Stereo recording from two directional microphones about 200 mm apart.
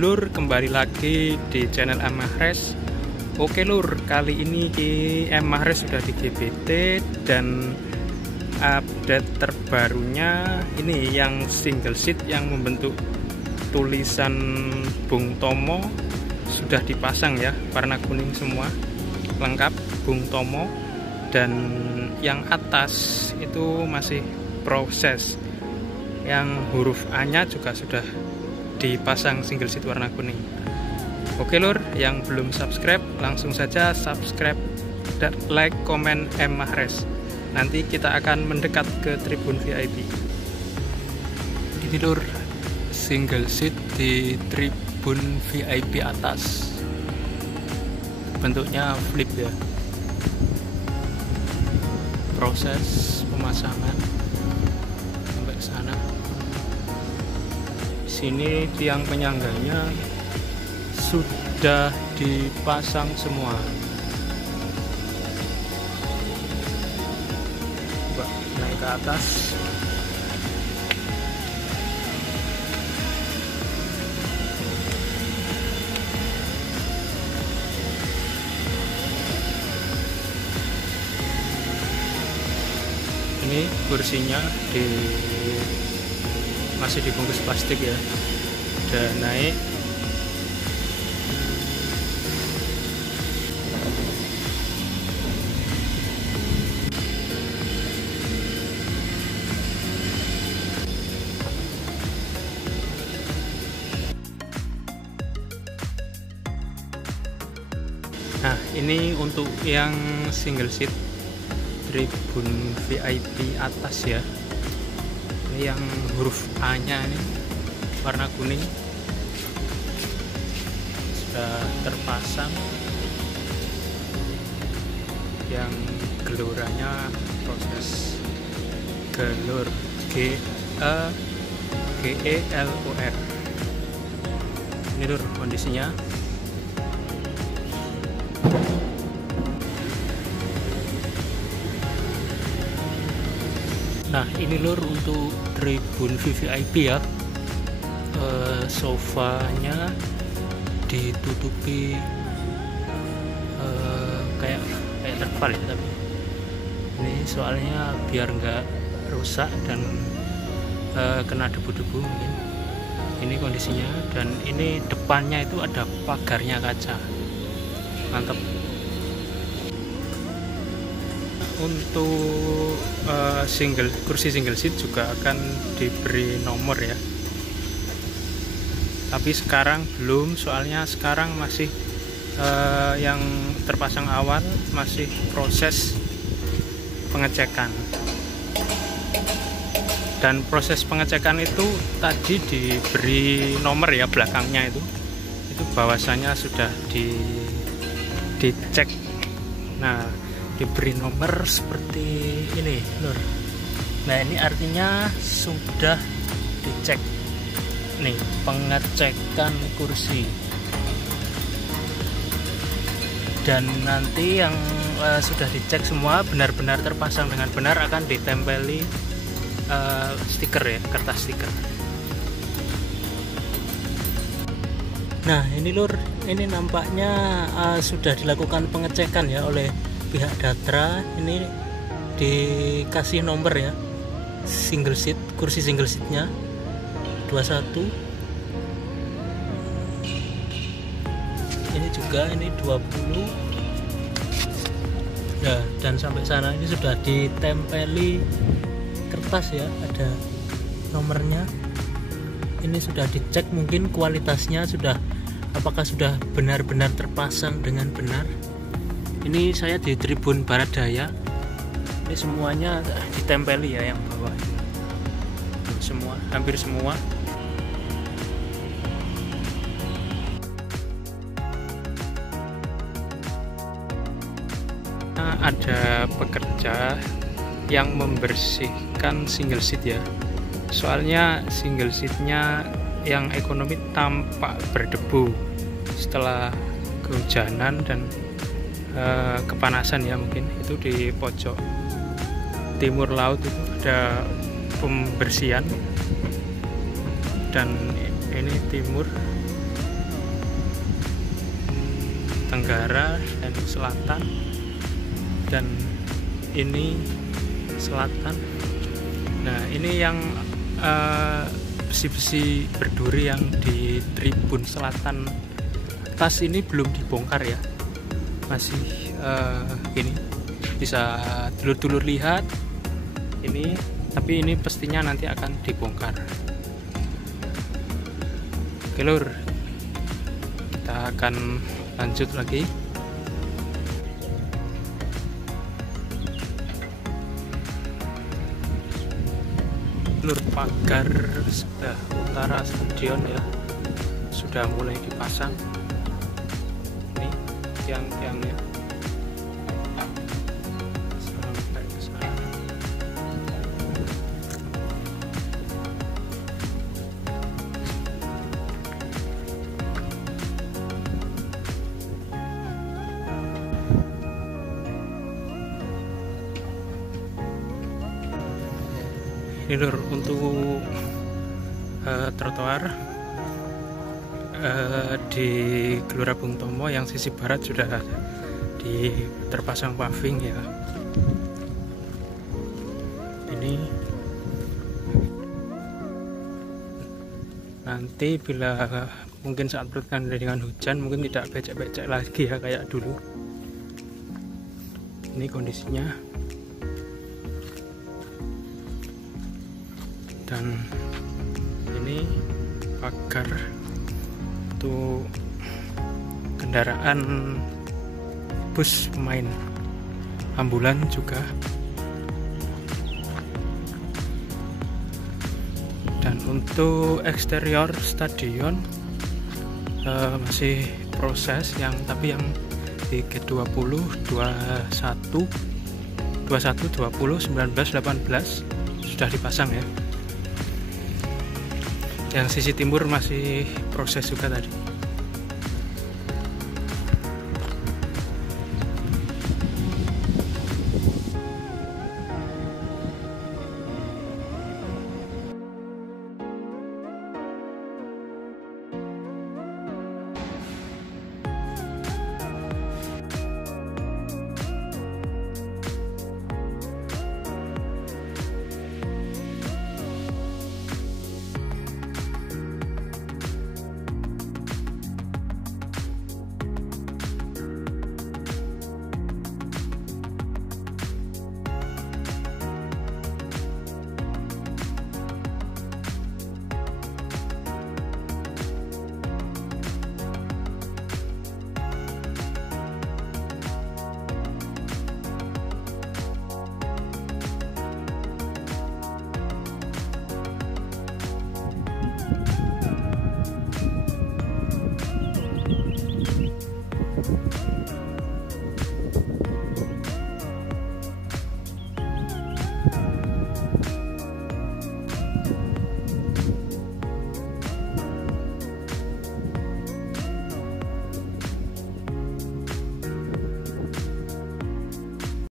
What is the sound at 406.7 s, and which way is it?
Speech, 5° left (ahead or behind).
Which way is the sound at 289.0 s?
Centre (ahead or behind).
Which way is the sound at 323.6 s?
Centre (ahead or behind).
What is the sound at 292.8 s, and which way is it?
Speech, centre (ahead or behind).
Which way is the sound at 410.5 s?
Centre (ahead or behind).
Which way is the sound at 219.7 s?
5° left (ahead or behind).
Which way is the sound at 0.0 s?
5° left (ahead or behind).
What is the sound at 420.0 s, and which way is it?
Speech, 5° left (ahead or behind).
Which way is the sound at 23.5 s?
5° left (ahead or behind).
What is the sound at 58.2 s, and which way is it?
Speech, 5° left (ahead or behind).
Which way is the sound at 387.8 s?
Centre (ahead or behind).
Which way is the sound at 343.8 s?
Centre (ahead or behind).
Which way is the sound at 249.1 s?
5° right (ahead or behind).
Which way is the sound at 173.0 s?
Centre (ahead or behind).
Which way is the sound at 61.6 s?
Centre (ahead or behind).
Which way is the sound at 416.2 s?
5° left (ahead or behind).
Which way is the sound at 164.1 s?
Centre (ahead or behind).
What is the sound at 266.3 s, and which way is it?
Speech, 5° right (ahead or behind).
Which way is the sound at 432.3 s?
5° left (ahead or behind).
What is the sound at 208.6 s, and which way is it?
Speech, 25° left (ahead or behind).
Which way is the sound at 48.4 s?
5° right (ahead or behind).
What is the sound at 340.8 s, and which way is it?
Speech, centre (ahead or behind).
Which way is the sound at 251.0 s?
15° right (ahead or behind).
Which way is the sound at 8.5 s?
10° left (ahead or behind).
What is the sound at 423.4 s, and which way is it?
Speech, centre (ahead or behind).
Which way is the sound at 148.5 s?
Centre (ahead or behind).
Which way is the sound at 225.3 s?
10° right (ahead or behind).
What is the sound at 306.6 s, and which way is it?
Speech, 5° right (ahead or behind).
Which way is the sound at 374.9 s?
5° left (ahead or behind).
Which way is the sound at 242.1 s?
Centre (ahead or behind).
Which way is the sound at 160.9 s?
5° right (ahead or behind).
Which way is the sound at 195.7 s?
Centre (ahead or behind).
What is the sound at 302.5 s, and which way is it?
Speech, 5° right (ahead or behind).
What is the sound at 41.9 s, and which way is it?
Speech, centre (ahead or behind).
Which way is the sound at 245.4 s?
Centre (ahead or behind).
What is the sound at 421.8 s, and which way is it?
Speech, centre (ahead or behind).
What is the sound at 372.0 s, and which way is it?
Music, 5° left (ahead or behind).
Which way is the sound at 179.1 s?
Centre (ahead or behind).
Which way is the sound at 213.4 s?
15° left (ahead or behind).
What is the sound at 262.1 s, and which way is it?
Speech, 5° right (ahead or behind).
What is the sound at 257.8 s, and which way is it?
Music, centre (ahead or behind).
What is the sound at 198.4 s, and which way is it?
Speech, 10° left (ahead or behind).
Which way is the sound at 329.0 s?
Centre (ahead or behind).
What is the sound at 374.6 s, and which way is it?
Speech, centre (ahead or behind).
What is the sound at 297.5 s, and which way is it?
Speech, centre (ahead or behind).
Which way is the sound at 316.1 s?
5° left (ahead or behind).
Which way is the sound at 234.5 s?
10° right (ahead or behind).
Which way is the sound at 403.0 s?
Centre (ahead or behind).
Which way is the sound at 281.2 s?
Centre (ahead or behind).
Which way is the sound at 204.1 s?
15° left (ahead or behind).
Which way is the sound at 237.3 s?
10° right (ahead or behind).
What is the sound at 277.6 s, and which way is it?
Speech, centre (ahead or behind).